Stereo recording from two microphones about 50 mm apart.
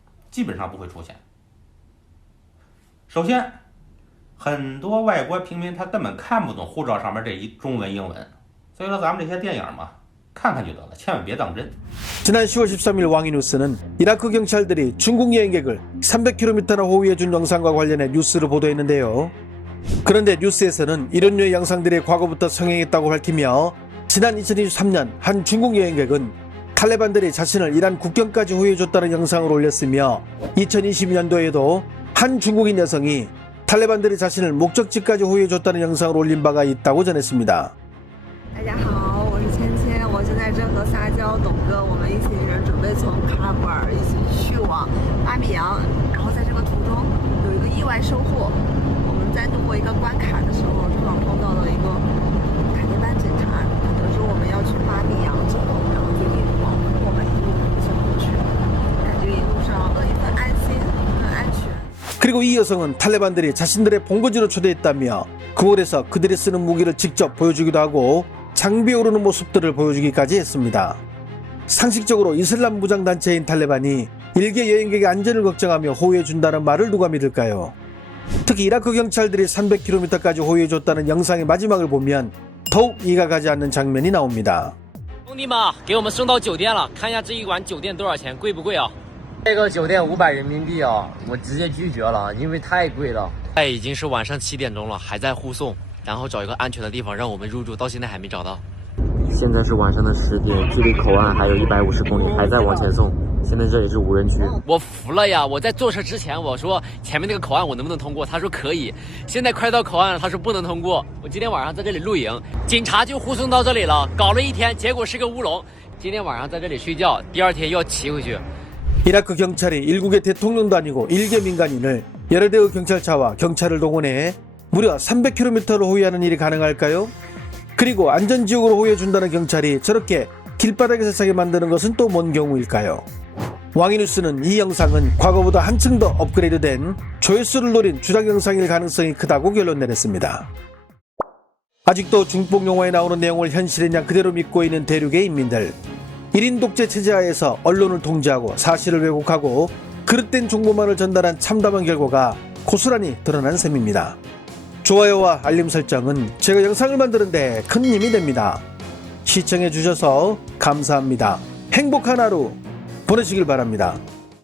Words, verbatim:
基本上不会出现。首先，很多外国平民他根本看不懂护照上面这一中文英文，所以说咱们这些电影嘛，看看就得了，千万别当真。지난 시월 십삼일 왕이뉴스는 이라크 경찰들이 중국 여행객을 삼백 킬로미터나 호위해준 영상과 관련해 뉴스를 보도했는데요. 그런데 뉴스에서는 이런 류의 양상들이 과거부터 성행했다고 밝히며 지난 이천이십삼년 한 중국 여행객은 탈레반들이 자신을 이란 국경까지 호위해줬다는 영상을 올렸으며 이천이십년도에도 한 중국인 여성이 탈레반들이 자신을 목적지까지 호위해줬다는 영상을 올린 바가 있다고 전했습니다. 大家好，我是芊芊，我现在正和撒娇董哥，我们一行人准备从喀布尔一起去往阿米扬，然后在这个途中有一个意外收获。我们在度过一个关卡的时候，正好碰到了一个塔利班警察，得知我们要去阿米扬之后，然后决定往我们一路走过去，感觉一路上有一份安心，很安全。 그리고 이 여성은 탈레반들이 자신들의 본거지로 초대했다며 그곳에서 그들이 쓰는 무기를 직접 보여주기도 하고 장비에 오르는 모습들을 보여주기까지 했습니다. 상식적으로 이슬람 무장단체인 탈레반이 일개 여행객의 안전을 걱정하며 호위해준다는 말을 누가 믿을까요? 특히 이라크 경찰들이 삼백 킬로미터까지 호위해줬다는 영상의 마지막을 보면 더욱 이해가 가지 않는 장면이 나옵니다. 兄弟们，给我们送到酒店了，看一下这一晚酒店多少钱，贵不贵啊？ 这个酒店五百人民币啊，我直接拒绝了，因为太贵了。哎，已经是晚上七点钟了，还在护送，然后找一个安全的地方让我们入住，到现在还没找到。现在是晚上的十点，距离口岸还有一百五十公里，还在往前送。现在这里是无人区。我服了呀！我在坐车之前我说前面那个口岸我能不能通过，他说可以。现在快到口岸了，他说不能通过。我今天晚上在这里露营，警察就护送到这里了，搞了一天，结果是个乌龙。今天晚上在这里睡觉，第二天又要骑回去。 이라크 경찰이 일국의 대통령도 아니고 일개 민간인을 여러 대의 경찰차와 경찰을 동원해 무려 삼백 킬로미터를 호위하는 일이 가능할까요? 그리고 안전지역으로 호위해준다는 경찰이 저렇게 길바닥에서 자게 만드는 것은 또 뭔 경우일까요? 왕이뉴스는 이 영상은 과거보다 한층 더 업그레이드된 조회수를 노린 주작 영상일 가능성이 크다고 결론 내렸습니다. 아직도 중복 영화에 나오는 내용을 현실의 양 그대로 믿고 있는 대륙의 인민들. 일 인 독재 체제하에서 언론을 통제하고 사실을 왜곡하고 그릇된 정보만을 전달한 참담한 결과가 고스란히 드러난 셈입니다. 좋아요와 알림 설정은 제가 영상을 만드는데 큰 힘이 됩니다. 시청해주셔서 감사합니다. 행복한 하루 보내시길 바랍니다.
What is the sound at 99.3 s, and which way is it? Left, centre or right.
Speech, right.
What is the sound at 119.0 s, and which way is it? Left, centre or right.
Speech, left.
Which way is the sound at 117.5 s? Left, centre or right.
Centre.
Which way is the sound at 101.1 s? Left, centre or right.
Right.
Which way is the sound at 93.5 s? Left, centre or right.
Centre.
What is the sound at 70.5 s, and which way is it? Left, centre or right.
Speech, left.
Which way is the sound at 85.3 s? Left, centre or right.
Centre.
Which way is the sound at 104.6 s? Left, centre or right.
Centre.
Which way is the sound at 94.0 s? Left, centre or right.
Centre.